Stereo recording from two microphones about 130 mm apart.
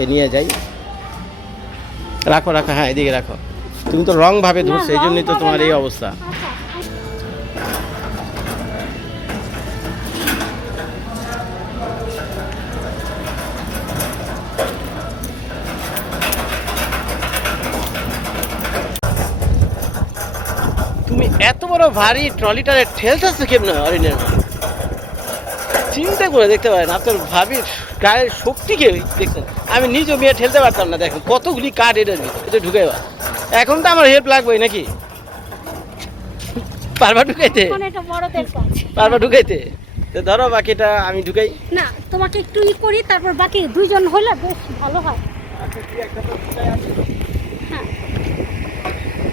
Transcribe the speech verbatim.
নিয়ে যাই। রাখো রাখো, হ্যাঁ এদিকে রাখো। তুমি তো রং ভাবে ধরছো, এই জন্যই তো তোমার এই অবস্থা। তুমি এত বড় ভারী ট্রলিটারে ঠেলতেছো কেমন অরিনের? চিন্তা করে দেখতে পারেন আপনার ভাবির গায়ের শক্তিকে দেখছেন। আমি নিজেও মেয়ে ঠেলতে পারতাম না। দেখেন কতগুলি কাঠ এটার ভিতরে, এটা ঢুকে। এখন তো আমার হেল্প লাগবে নাকি? পারবা ঢুকাইতে? পারবা ঢুকাইতে? তো ধরো বাকিটা আমি ঢুকাই। না তোমাকে একটু ই করি, তারপর বাকি দুইজন হলে বেশ ভালো হয়। আচ্ছা, কি একটা তো ঢুকাই আছে। হ্যাঁ।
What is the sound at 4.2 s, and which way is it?
Speech, 10° left (ahead or behind).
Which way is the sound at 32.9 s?
30° left (ahead or behind).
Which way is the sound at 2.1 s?
10° left (ahead or behind).